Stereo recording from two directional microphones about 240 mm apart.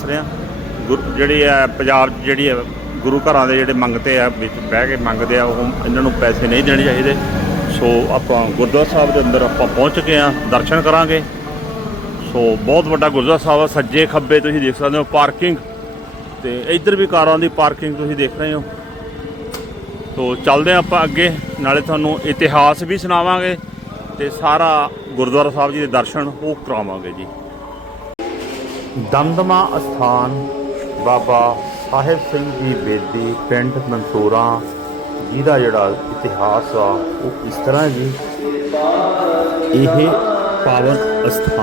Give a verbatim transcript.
ਜਿਹੜੀ ਹੈ ਪੰਜਾਬ ਜਿਹੜੀ ਹੈ ਗੁਰੂ ਘਰਾਂ ਦੇ ਜਿਹੜੇ ਮੰਗਤੇ ਆ ਵਿੱਚ ਬਹਿ ਕੇ ਮੰਗਦੇ ਆ ਉਹ ਇਹਨਾਂ ਨੂੰ ਪੈਸੇ ਨਹੀਂ ਦੇਣੇ ਚਾਹੀਦੇ। ਸੋ ਆਪਾਂ ਗੁਰਦੁਆਰਾ ਸਾਹਿਬ ਦੇ ਅੰਦਰ ਆਪਾਂ ਪਹੁੰਚ ਚੁੱਕੇ ਹਾਂ, ਦਰਸ਼ਨ ਕਰਾਂਗੇ। ਸੋ ਬਹੁਤ ਵੱਡਾ ਗੁਰਦੁਆਰਾ ਸਾਹਿਬ ਆ, ਸੱਜੇ ਖੱਬੇ ਤੁਸੀਂ ਦੇਖ ਸਕਦੇ ਹੋ ਪਾਰਕਿੰਗ, ਤੇ ਇੱਧਰ ਵੀ ਕਾਰਾਂ ਦੀ ਪਾਰਕਿੰਗ ਤੁਸੀਂ ਦੇਖ ਰਹੇ ਹੋ। ਸੋ ਚੱਲਦੇ ਹਾਂ ਆਪਾਂ ਅੱਗੇ, ਨਾਲੇ ਤੁਹਾਨੂੰ ਇਤਿਹਾਸ ਵੀ ਸੁਣਾਵਾਂਗੇ ਤੇ ਸਾਰਾ ਗੁਰਦੁਆਰਾ ਸਾਹਿਬ ਜੀ ਦੇ ਦਰਸ਼ਨ ਉਹ ਕਰਾਵਾਂਗੇ ਜੀ। ਦਮਦਮਾ ਅਸਥਾਨ ਬਾਬਾ ਸਾਹਿਬ ਸਿੰਘ ਜੀ ਬੇਦੀ ਪਿੰਡ ਮਨਸੂਰਾ ਜਿਹਦਾ ਜਿਹੜਾ ਇਤਿਹਾਸ ਆ ਉਹ ਇਸ ਤਰ੍ਹਾਂ ਜੀ। ਇਹ ਪਾਵਨ ਅਸਥਾਨ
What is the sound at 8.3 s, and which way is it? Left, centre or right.
Speech, centre.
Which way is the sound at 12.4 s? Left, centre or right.
Centre.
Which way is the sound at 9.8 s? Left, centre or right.
Centre.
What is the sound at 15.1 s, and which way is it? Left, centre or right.
A man's voice, centre.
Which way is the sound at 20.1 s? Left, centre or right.
Centre.